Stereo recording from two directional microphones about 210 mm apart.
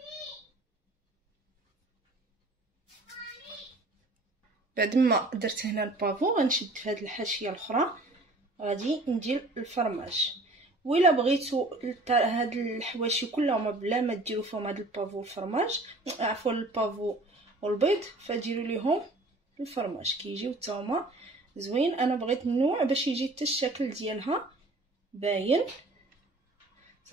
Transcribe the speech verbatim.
بعد ما درت هنا البافو غنشد في هاد الحاشيه الاخرى غادي ندير الفرماج. وإلا بغيتو هاد الحواشي كلهم بلا ما ديروا فيهم هاد البافو والفرماج عفوا البافو والبيض فديروا ليهم الفرماج كيجيو حتى هما زوين. انا بغيت النوع باش يجي حتى الشكل ديالها باين.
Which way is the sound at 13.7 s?
35° right (ahead or behind).